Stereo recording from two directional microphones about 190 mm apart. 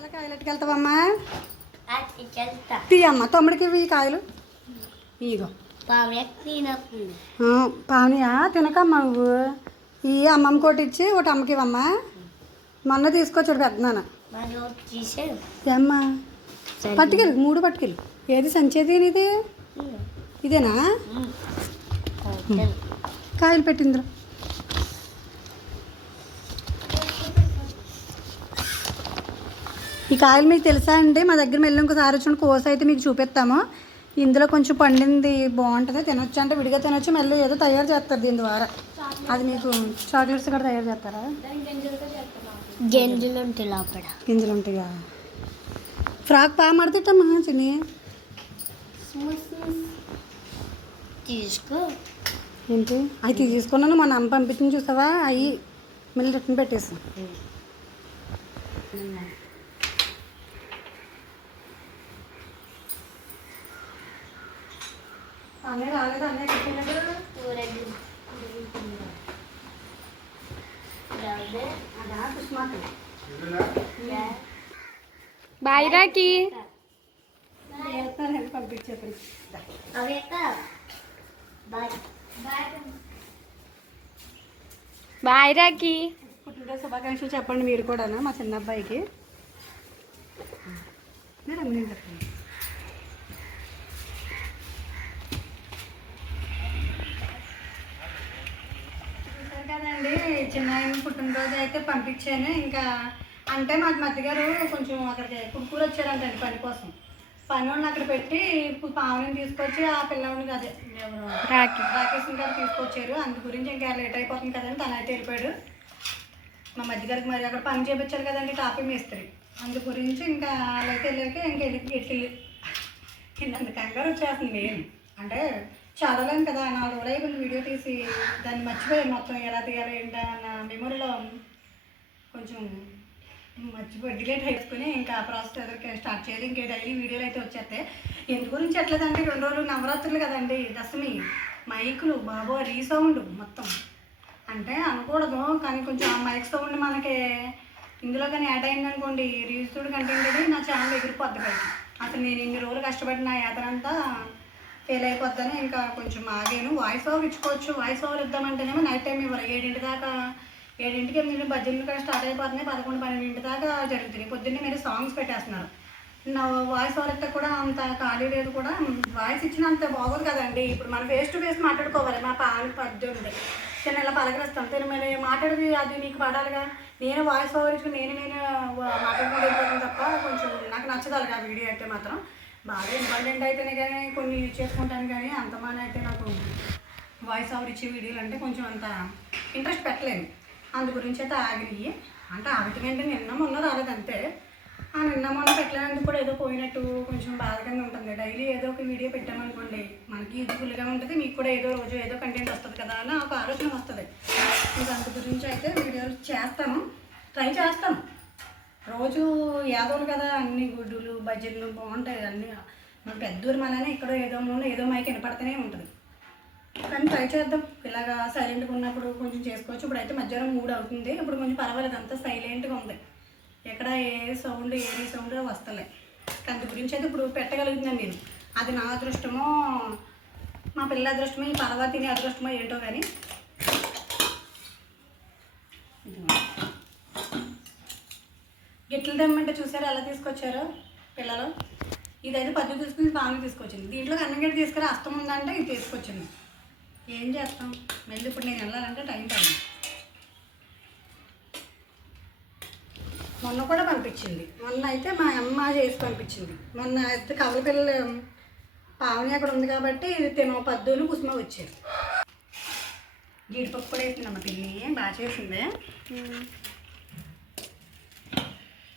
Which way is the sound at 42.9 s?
25° right (ahead or behind).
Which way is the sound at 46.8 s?
20° left (ahead or behind).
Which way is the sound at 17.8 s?
40° left (ahead or behind).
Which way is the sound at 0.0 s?
15° left (ahead or behind).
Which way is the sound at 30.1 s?
15° left (ahead or behind).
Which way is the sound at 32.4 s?
Centre (ahead or behind).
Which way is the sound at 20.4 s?
35° left (ahead or behind).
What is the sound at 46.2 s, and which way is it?
A woman's voice, 40° left (ahead or behind).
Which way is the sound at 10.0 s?
15° left (ahead or behind).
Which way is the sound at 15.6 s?
20° left (ahead or behind).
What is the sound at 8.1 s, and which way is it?
Speech, 5° right (ahead or behind).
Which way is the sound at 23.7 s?
15° left (ahead or behind).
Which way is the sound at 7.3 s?
10° left (ahead or behind).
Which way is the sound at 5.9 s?
50° left (ahead or behind).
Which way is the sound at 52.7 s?
25° left (ahead or behind).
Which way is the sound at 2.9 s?
10° left (ahead or behind).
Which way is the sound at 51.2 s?
40° left (ahead or behind).